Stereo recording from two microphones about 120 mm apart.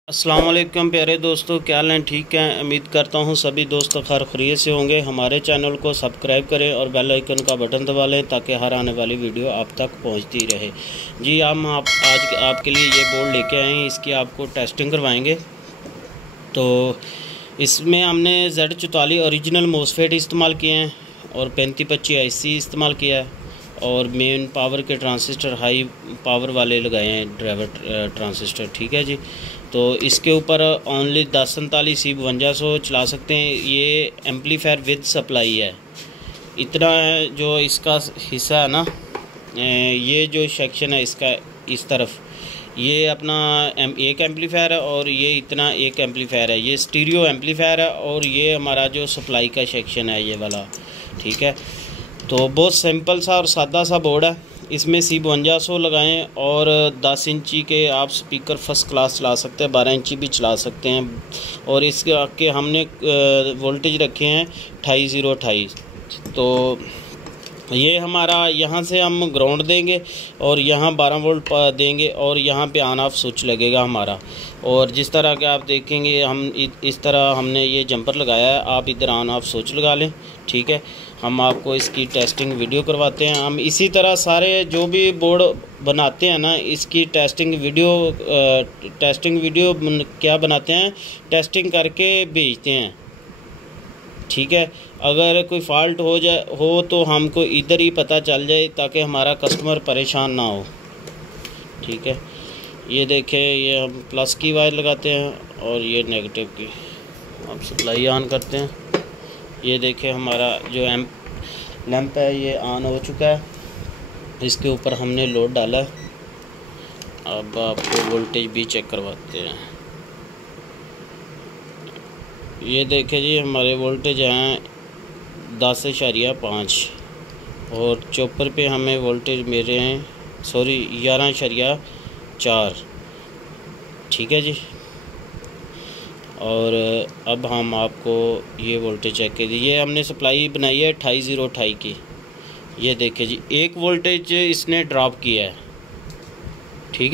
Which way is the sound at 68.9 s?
85° left.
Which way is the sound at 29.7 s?
85° left.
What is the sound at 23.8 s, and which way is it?
Speech, 90° left.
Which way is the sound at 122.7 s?
60° left (ahead or behind).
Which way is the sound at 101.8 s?
60° left (ahead or behind).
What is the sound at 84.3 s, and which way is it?
Speech, 90° left.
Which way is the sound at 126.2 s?
55° left (ahead or behind).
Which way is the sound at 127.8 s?
60° left (ahead or behind).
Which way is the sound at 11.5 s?
45° left (ahead or behind).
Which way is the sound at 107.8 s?
25° left (ahead or behind).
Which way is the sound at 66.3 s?
50° left (ahead or behind).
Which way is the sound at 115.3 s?
90° left.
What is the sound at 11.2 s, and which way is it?
Speech, 65° left (ahead or behind).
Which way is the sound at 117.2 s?
40° left (ahead or behind).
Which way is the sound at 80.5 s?
45° left (ahead or behind).